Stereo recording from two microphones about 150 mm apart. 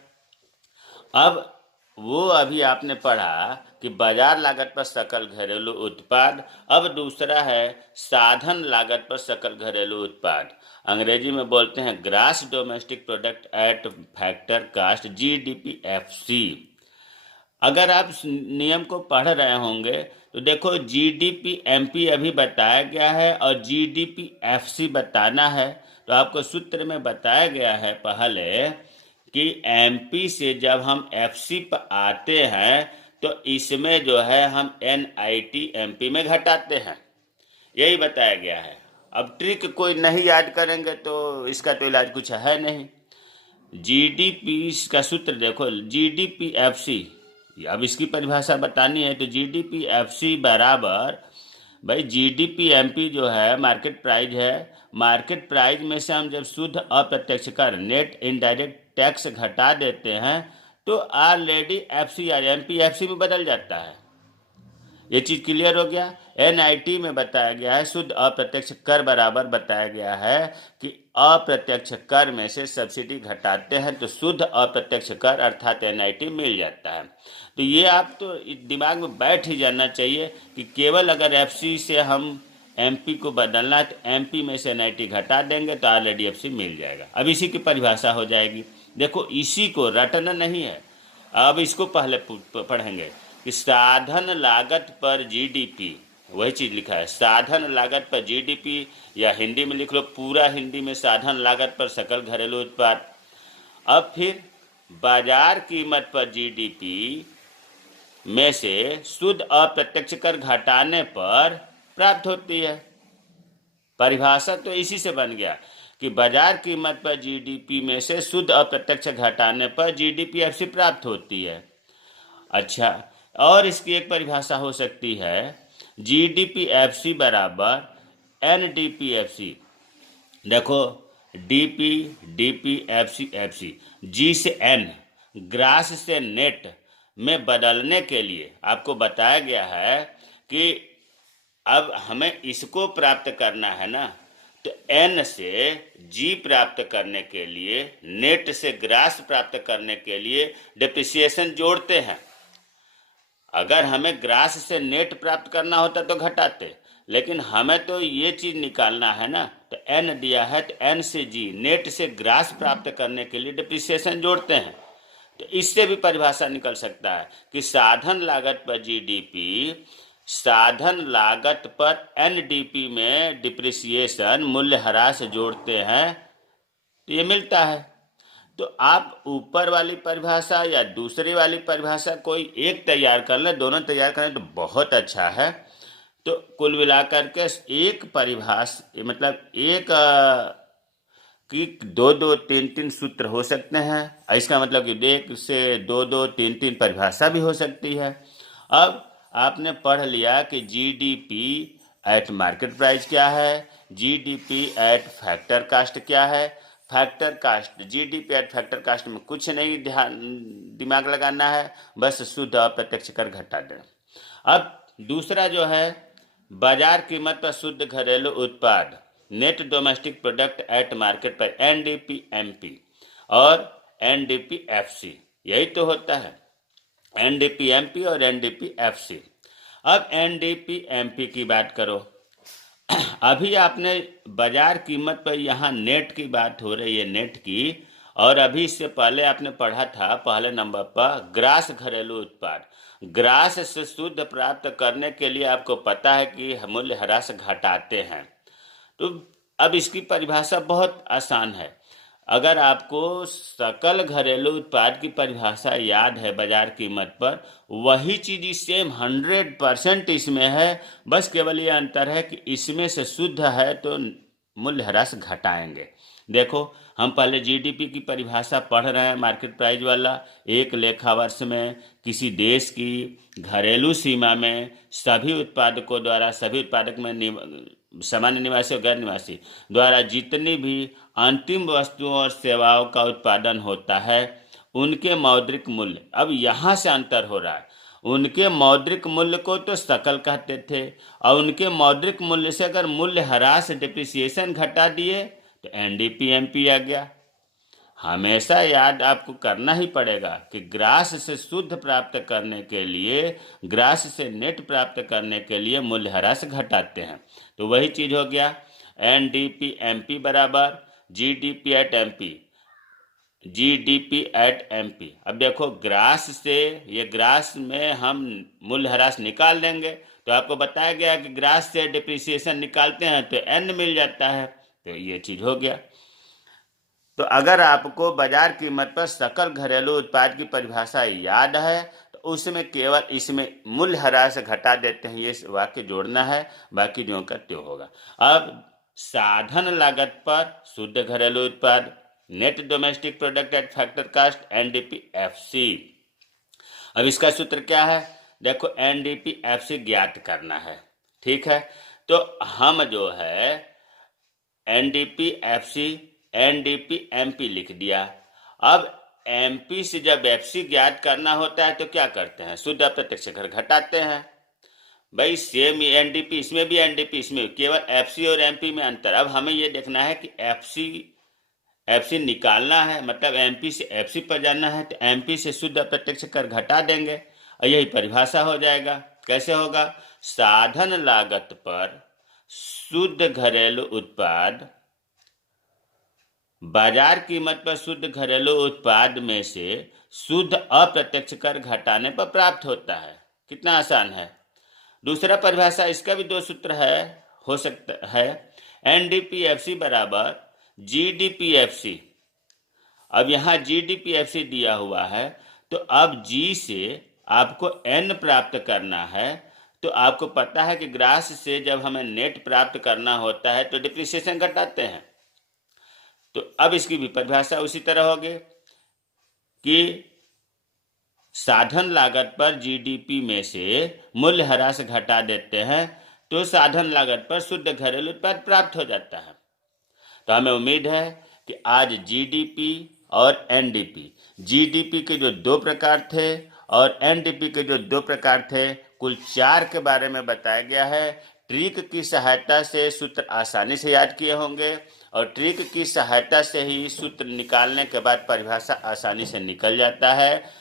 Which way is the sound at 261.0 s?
35° left (ahead or behind).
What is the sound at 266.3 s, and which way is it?
Speech, 40° left (ahead or behind).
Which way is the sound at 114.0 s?
35° left (ahead or behind).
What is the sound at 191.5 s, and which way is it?
Speech, 35° left (ahead or behind).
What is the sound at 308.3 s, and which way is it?
Speech, 40° left (ahead or behind).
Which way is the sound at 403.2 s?
40° left (ahead or behind).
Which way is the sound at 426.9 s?
45° left (ahead or behind).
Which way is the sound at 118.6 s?
35° left (ahead or behind).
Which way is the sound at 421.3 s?
40° left (ahead or behind).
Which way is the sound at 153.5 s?
45° left (ahead or behind).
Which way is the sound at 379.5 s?
45° left (ahead or behind).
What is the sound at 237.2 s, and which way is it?
Speech, 45° left (ahead or behind).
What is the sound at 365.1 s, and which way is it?
Speech, 45° left (ahead or behind).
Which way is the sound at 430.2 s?
40° left (ahead or behind).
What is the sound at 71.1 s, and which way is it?
Speech, 30° left (ahead or behind).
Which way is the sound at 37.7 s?
50° left (ahead or behind).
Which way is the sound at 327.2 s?
15° left (ahead or behind).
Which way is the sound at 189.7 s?
30° left (ahead or behind).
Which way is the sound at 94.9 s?
40° left (ahead or behind).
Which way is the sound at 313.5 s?
40° left (ahead or behind).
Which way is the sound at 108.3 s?
40° left (ahead or behind).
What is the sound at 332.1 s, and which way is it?
A man's voice, 25° left (ahead or behind).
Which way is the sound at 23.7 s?
40° left (ahead or behind).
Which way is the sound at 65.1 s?
35° left (ahead or behind).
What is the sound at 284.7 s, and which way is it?
Speech, 40° left (ahead or behind).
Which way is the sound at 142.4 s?
50° left (ahead or behind).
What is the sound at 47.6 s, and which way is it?
Speech, 35° left (ahead or behind).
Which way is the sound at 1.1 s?
40° left (ahead or behind).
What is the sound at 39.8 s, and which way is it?
A man's voice, 25° left (ahead or behind).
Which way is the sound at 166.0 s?
40° left (ahead or behind).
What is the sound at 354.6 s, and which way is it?
A man's voice, 40° left (ahead or behind).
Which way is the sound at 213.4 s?
30° left (ahead or behind).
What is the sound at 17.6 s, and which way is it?
Speech, 40° left (ahead or behind).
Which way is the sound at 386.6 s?
45° left (ahead or behind).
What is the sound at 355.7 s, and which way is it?
A man's voice, 40° left (ahead or behind).